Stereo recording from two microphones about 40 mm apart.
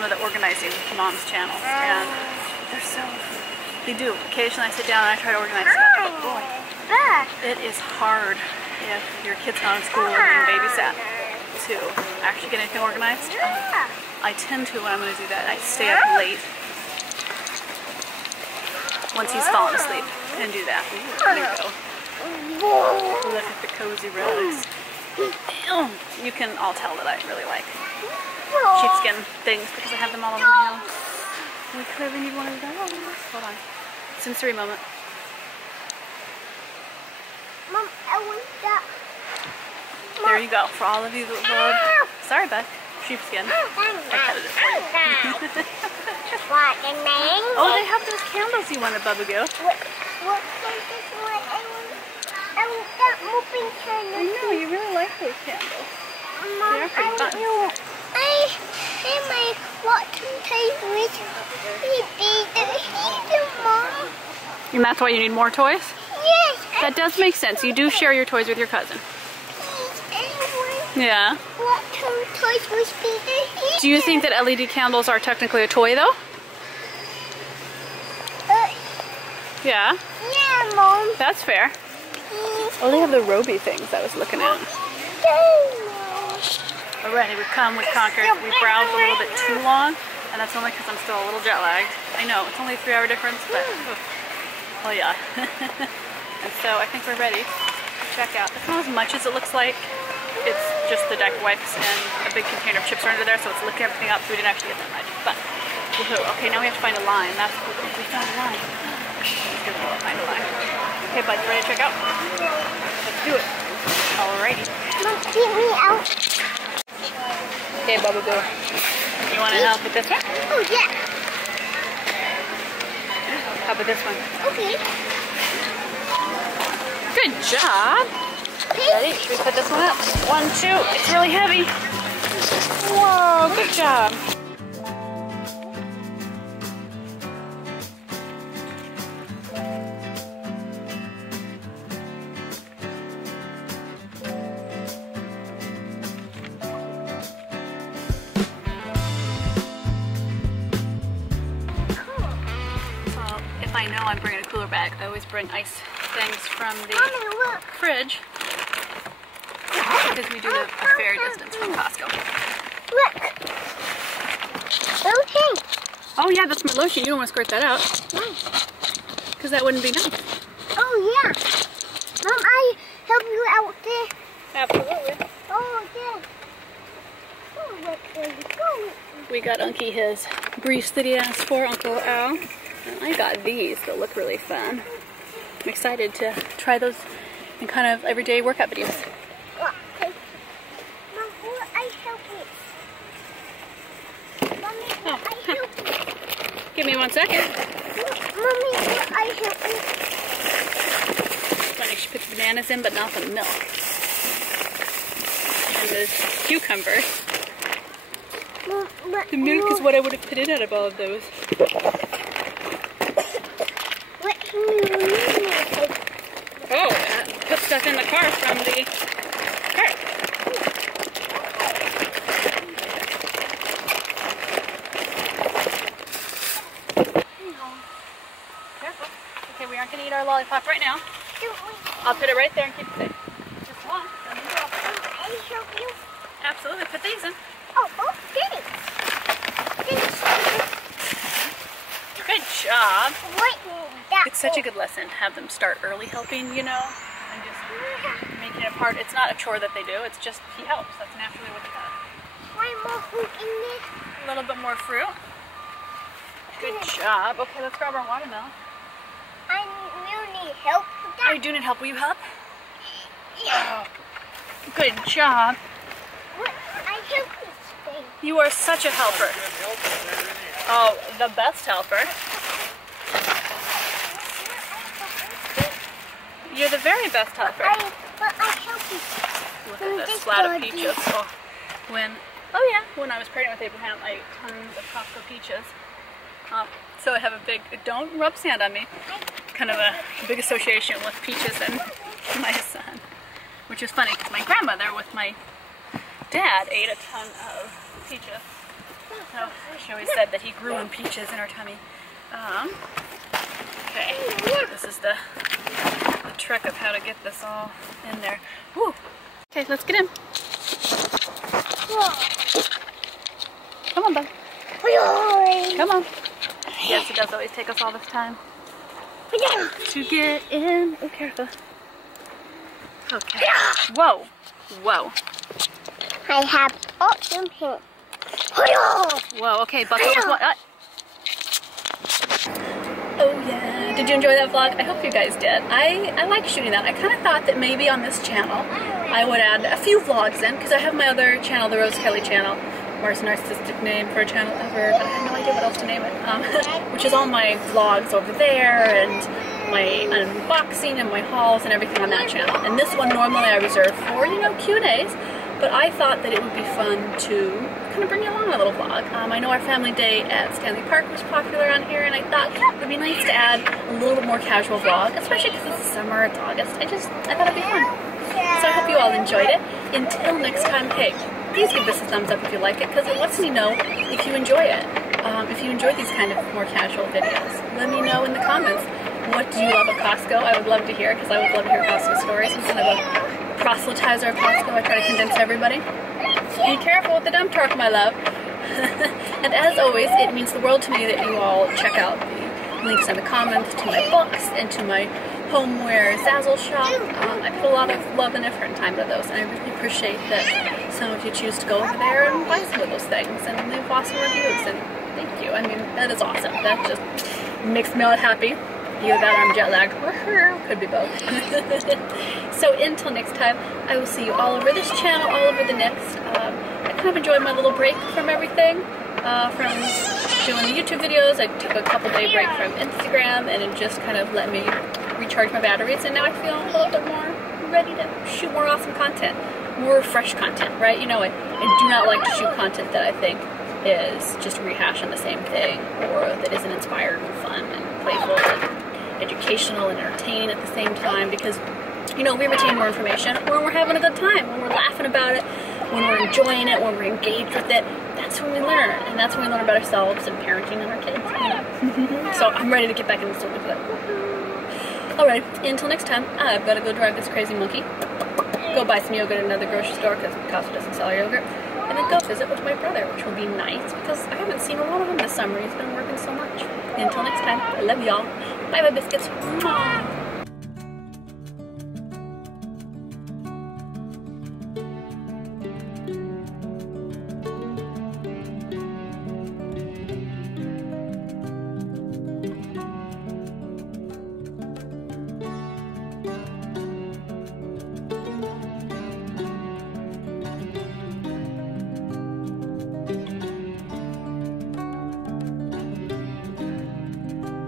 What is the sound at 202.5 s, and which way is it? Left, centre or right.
Speech, right.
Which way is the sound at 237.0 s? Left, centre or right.
Centre.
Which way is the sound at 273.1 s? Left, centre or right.
Centre.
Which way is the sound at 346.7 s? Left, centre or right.
Centre.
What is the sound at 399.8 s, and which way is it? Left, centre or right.
Speech, centre.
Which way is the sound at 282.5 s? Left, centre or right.
Centre.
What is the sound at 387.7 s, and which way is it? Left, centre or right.
Speech, centre.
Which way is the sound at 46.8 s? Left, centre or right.
Left.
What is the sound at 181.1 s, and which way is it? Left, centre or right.
Speech, right.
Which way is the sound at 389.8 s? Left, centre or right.
Centre.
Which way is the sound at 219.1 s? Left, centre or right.
Right.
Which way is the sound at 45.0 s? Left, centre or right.
Left.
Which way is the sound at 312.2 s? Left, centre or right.
Right.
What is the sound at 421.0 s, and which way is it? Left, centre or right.
Speech, centre.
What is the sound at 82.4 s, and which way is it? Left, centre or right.
Speech, right.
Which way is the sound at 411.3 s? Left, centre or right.
Centre.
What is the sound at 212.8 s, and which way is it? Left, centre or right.
Crumpling, right.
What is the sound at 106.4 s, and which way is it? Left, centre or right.
Speech, centre.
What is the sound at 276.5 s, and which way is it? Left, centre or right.
Speech, centre.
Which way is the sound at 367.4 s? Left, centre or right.
Centre.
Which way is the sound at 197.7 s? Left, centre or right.
Right.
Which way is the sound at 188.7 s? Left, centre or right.
Right.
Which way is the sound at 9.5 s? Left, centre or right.
Centre.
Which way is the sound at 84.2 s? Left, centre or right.
Centre.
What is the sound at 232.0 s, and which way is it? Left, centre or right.
Speech, right.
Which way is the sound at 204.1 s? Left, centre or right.
Right.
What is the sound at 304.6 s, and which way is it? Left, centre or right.
Speech, centre.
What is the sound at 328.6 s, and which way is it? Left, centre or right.
Speech, left.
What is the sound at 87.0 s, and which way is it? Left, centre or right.
Speech, centre.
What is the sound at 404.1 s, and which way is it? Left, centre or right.
Speech, centre.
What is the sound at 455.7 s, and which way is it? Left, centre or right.
Speech, centre.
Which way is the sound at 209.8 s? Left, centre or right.
Right.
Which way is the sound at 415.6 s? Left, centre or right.
Centre.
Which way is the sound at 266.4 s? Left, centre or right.
Centre.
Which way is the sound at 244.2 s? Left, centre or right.
Centre.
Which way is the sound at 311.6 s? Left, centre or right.
Right.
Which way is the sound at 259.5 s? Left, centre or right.
Centre.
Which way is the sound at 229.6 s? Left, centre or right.
Centre.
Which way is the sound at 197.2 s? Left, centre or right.
Right.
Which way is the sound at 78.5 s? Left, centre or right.
Centre.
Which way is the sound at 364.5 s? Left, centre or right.
Centre.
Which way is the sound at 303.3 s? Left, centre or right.
Centre.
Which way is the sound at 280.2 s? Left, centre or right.
Centre.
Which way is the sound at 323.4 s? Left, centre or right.
Centre.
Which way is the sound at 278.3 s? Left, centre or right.
Centre.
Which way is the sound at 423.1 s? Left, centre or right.
Centre.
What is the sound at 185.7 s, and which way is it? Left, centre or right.
A woman's voice, right.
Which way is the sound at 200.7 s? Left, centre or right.
Right.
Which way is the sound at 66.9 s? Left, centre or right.
Right.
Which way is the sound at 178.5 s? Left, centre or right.
Right.